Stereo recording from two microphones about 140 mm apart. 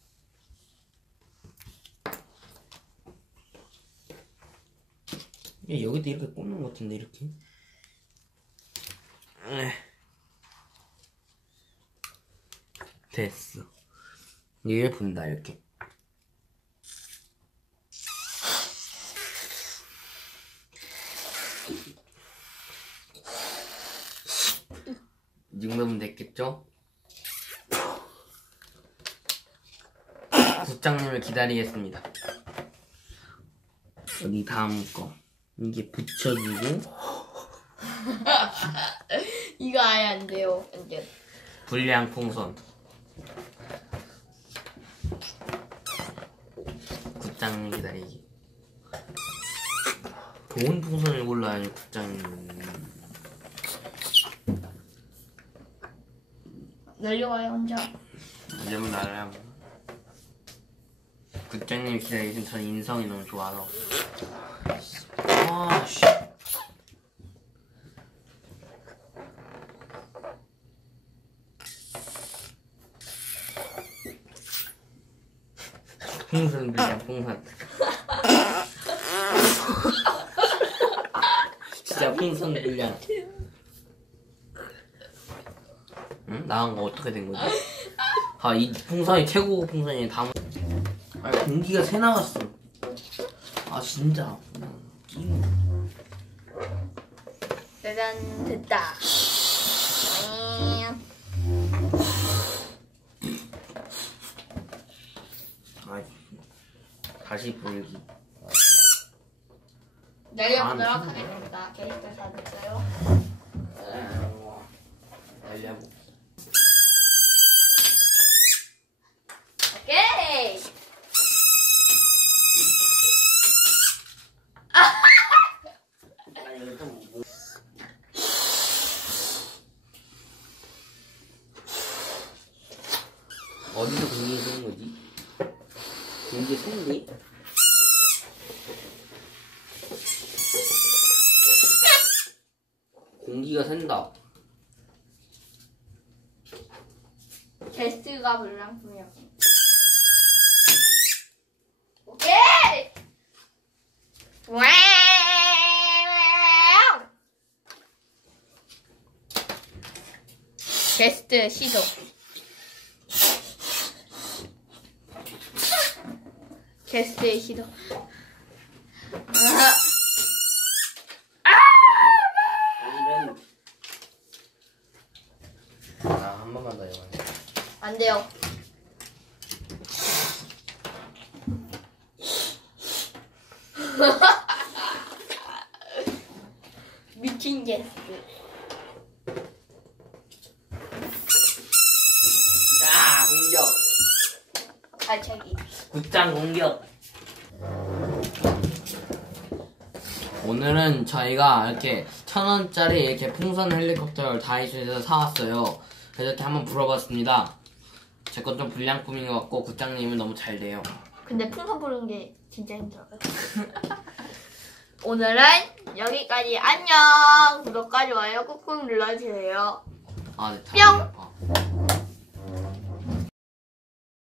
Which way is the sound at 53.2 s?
Centre (ahead or behind).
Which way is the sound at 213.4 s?
30° right (ahead or behind).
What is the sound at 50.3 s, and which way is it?
Speech, centre (ahead or behind).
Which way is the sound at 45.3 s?
Centre (ahead or behind).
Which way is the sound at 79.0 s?
15° left (ahead or behind).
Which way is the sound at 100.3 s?
15° left (ahead or behind).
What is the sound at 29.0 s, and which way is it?
Typewriter, centre (ahead or behind).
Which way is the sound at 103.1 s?
15° right (ahead or behind).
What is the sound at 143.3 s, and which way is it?
A man's voice, 30° right (ahead or behind).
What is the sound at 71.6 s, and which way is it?
Ratchet, centre (ahead or behind).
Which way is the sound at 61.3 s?
5° right (ahead or behind).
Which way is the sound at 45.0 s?
Centre (ahead or behind).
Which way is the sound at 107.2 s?
5° right (ahead or behind).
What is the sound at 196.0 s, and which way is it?
Speech, centre (ahead or behind).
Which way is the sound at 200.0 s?
35° right (ahead or behind).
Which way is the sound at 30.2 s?
15° left (ahead or behind).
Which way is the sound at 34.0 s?
Centre (ahead or behind).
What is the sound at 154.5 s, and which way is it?
Child singing, centre (ahead or behind).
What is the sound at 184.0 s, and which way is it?
Chuckle, 55° left (ahead or behind).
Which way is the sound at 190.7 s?
Centre (ahead or behind).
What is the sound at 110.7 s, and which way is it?
Speech, 35° left (ahead or behind).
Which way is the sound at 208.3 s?
35° right (ahead or behind).